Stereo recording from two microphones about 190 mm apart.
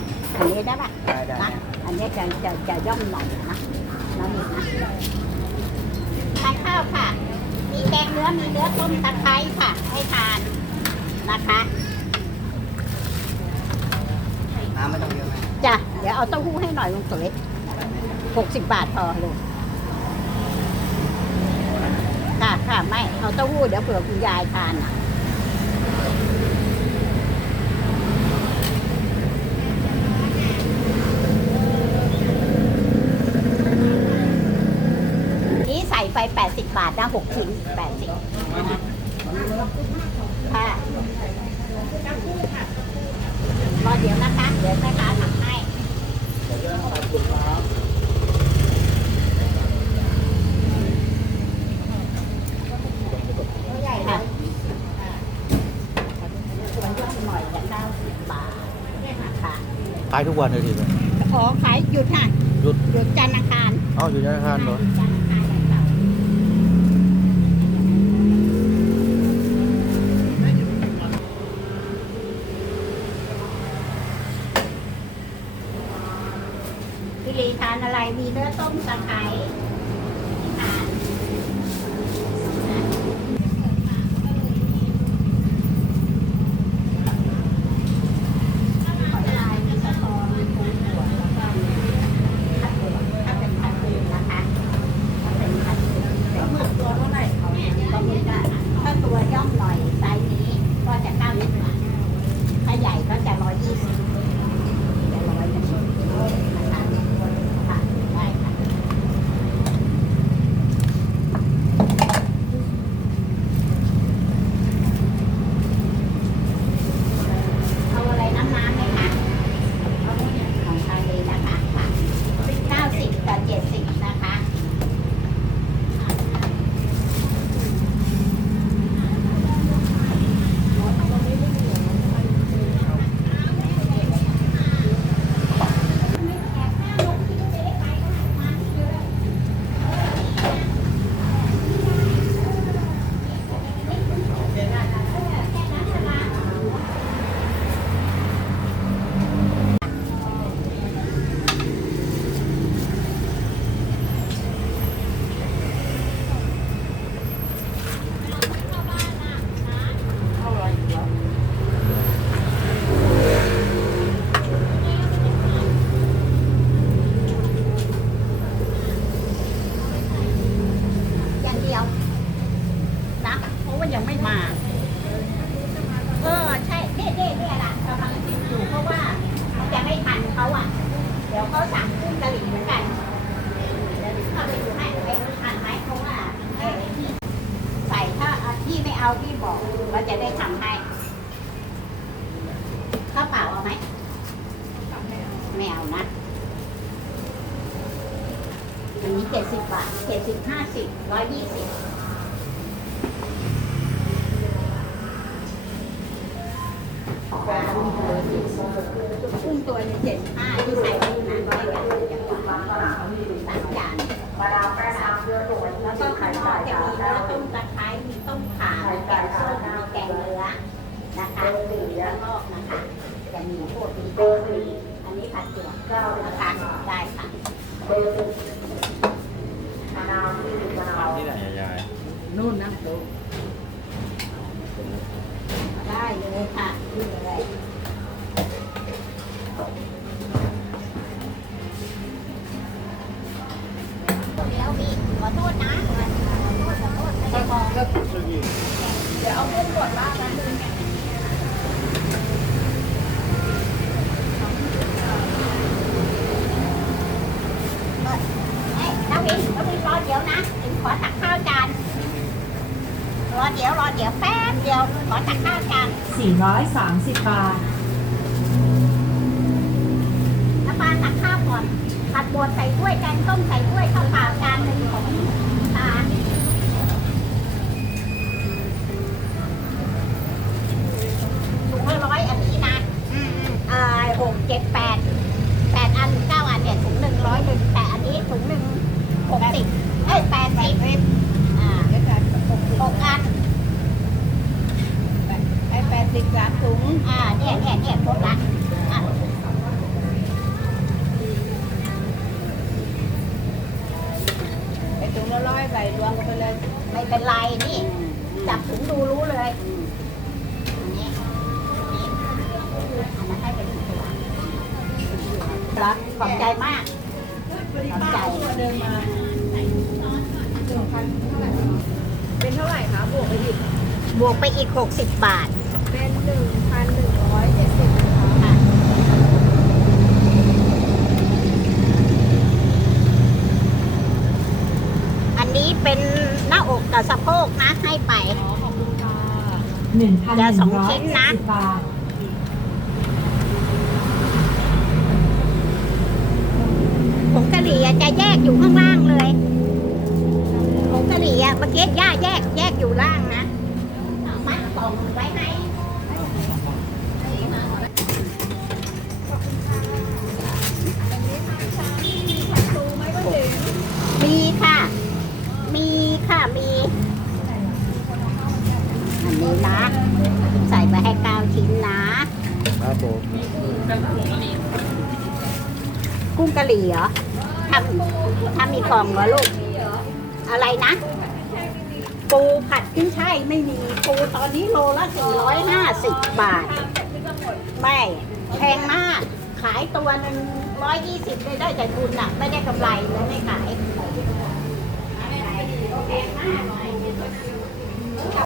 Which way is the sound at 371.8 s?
5° left (ahead or behind).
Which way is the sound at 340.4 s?
10° right (ahead or behind).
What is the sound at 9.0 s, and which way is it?
Speech, 15° left (ahead or behind).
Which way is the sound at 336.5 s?
10° right (ahead or behind).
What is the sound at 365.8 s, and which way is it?
Child singing, 15° right (ahead or behind).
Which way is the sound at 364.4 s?
10° left (ahead or behind).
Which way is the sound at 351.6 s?
10° right (ahead or behind).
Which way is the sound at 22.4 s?
5° left (ahead or behind).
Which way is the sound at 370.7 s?
5° left (ahead or behind).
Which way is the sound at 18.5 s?
Centre (ahead or behind).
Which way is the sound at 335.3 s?
10° right (ahead or behind).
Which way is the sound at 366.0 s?
10° left (ahead or behind).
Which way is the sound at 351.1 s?
20° right (ahead or behind).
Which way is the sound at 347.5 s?
10° right (ahead or behind).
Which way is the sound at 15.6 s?
Centre (ahead or behind).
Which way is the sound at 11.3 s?
10° left (ahead or behind).